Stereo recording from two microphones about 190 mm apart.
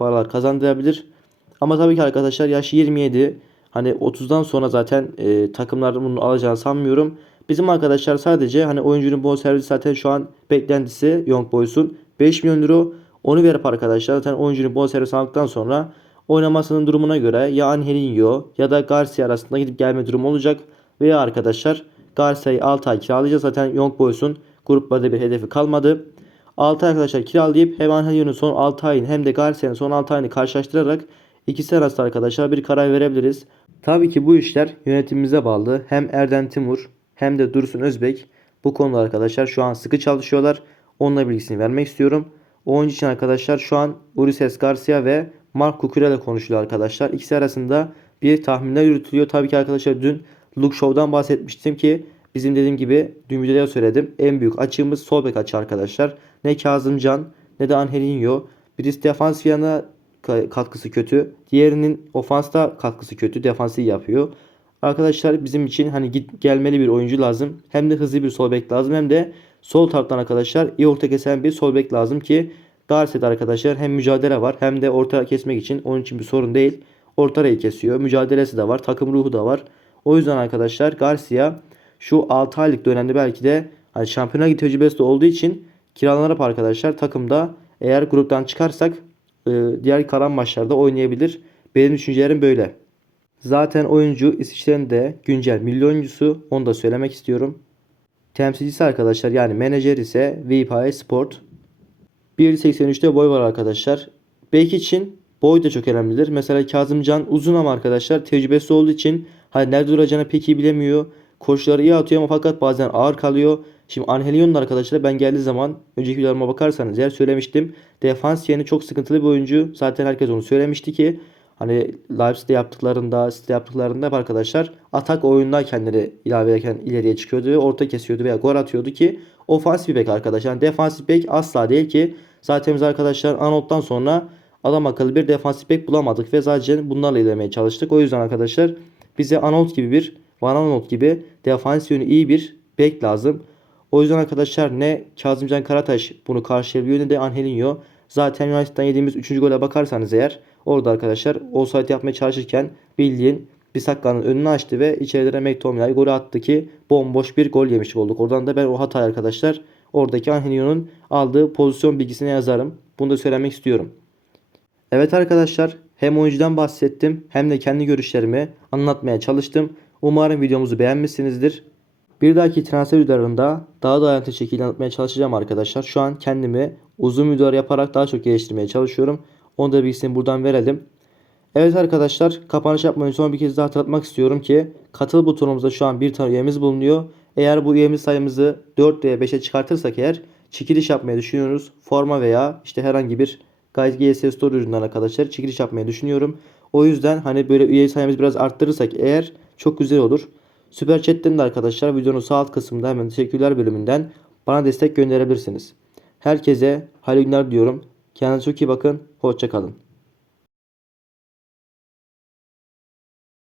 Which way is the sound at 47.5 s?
15° left (ahead or behind).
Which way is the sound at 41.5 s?
5° left (ahead or behind).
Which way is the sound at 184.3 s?
20° left (ahead or behind).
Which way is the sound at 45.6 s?
15° left (ahead or behind).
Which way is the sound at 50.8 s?
Centre (ahead or behind).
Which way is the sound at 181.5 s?
Centre (ahead or behind).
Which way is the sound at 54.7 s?
15° left (ahead or behind).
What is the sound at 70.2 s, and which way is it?
Speech, 40° right (ahead or behind).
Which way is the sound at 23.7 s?
Centre (ahead or behind).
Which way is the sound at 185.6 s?
20° left (ahead or behind).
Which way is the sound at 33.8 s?
10° right (ahead or behind).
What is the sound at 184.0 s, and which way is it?
Speech, centre (ahead or behind).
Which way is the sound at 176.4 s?
20° left (ahead or behind).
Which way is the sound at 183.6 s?
15° left (ahead or behind).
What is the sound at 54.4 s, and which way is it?
Speech, centre (ahead or behind).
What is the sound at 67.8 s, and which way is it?
Speech, 5° right (ahead or behind).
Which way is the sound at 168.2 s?
15° left (ahead or behind).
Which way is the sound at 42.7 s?
15° left (ahead or behind).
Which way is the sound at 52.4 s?
15° left (ahead or behind).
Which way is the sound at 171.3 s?
Centre (ahead or behind).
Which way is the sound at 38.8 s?
20° left (ahead or behind).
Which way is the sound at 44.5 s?
Centre (ahead or behind).